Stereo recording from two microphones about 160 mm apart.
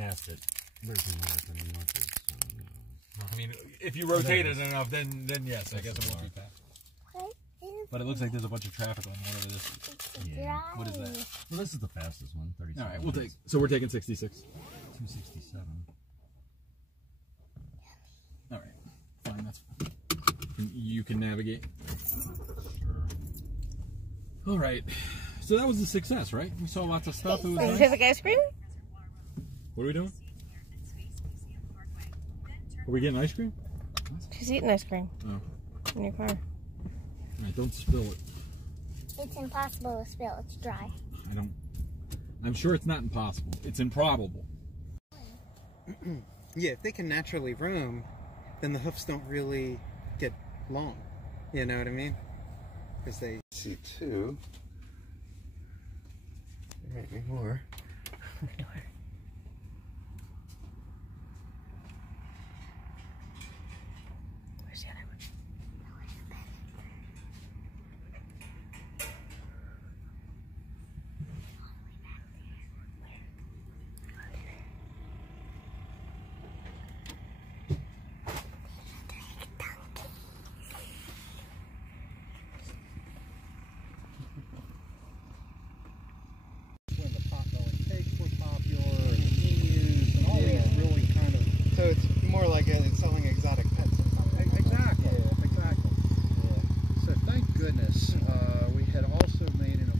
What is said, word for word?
past it. Versus Marathon and Orchard, so no. Well, I mean, if you rotate it enough, then then yes, I guess it won't be passed. But it looks like there's a bunch of traffic on whatever this is. Yeah. What is that? Well, this is the fastest one, thirty-seven. All right, we'll take. So we're taking sixty-six. two sixty-seven. All right, fine. That's fine. You can navigate. Sure. All right. So that was a success, right? We saw lots of stuff. It was nice. Pacific ice cream. What are we doing? Are we getting ice cream? She's eating ice cream. Oh. In your car. Alright, don't spill it. It's impossible to spill. It's dry. I don't... I'm sure it's not impossible. It's improbable. Yeah, if they can naturally roam, then the hoofs don't really get long. You know what I mean? Because they... C two. There ain't any more. Where's the other one?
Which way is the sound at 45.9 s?
90° left.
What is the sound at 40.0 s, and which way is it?
Speech, 10° right (ahead or behind).